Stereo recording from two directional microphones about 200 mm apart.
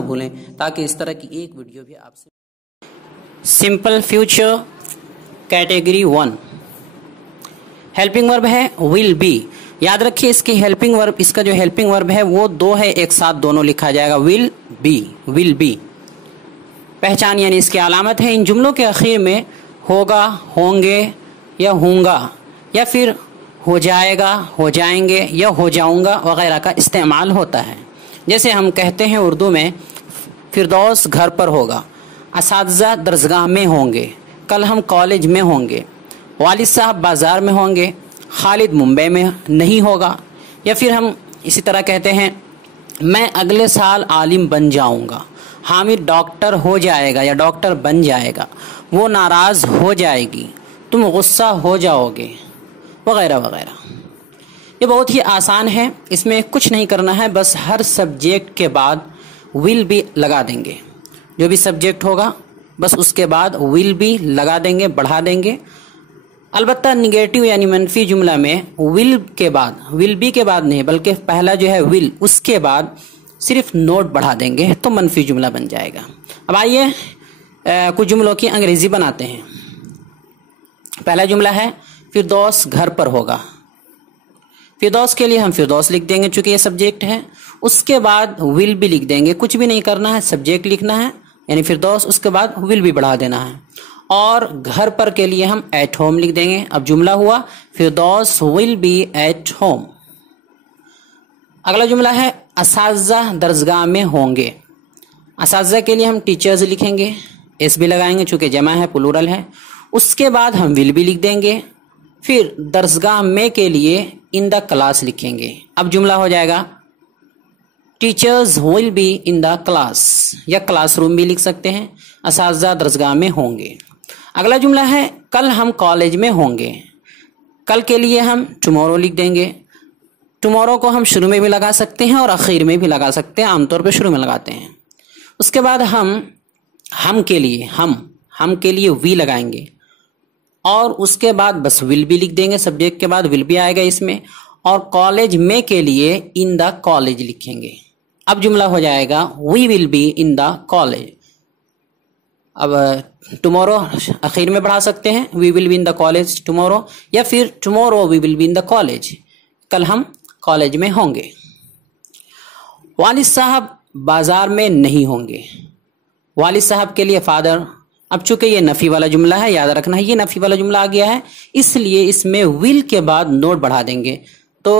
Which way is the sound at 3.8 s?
40° right (ahead or behind).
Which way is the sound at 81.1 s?
40° right (ahead or behind).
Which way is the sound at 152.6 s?
30° right (ahead or behind).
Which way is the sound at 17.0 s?
35° right (ahead or behind).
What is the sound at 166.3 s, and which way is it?
Speech, 35° right (ahead or behind).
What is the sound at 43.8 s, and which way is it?
A man's voice, 40° right (ahead or behind).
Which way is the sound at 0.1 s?
5° right (ahead or behind).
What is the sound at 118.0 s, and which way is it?
Speech, 35° right (ahead or behind).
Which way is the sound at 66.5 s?
35° right (ahead or behind).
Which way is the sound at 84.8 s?
35° right (ahead or behind).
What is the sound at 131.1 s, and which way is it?
Speech, 45° right (ahead or behind).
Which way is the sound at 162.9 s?
35° right (ahead or behind).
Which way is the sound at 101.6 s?
30° right (ahead or behind).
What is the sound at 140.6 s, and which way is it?
Speech, 30° right (ahead or behind).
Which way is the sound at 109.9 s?
35° right (ahead or behind).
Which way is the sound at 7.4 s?
40° right (ahead or behind).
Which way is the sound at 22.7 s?
35° right (ahead or behind).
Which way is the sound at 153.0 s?
35° right (ahead or behind).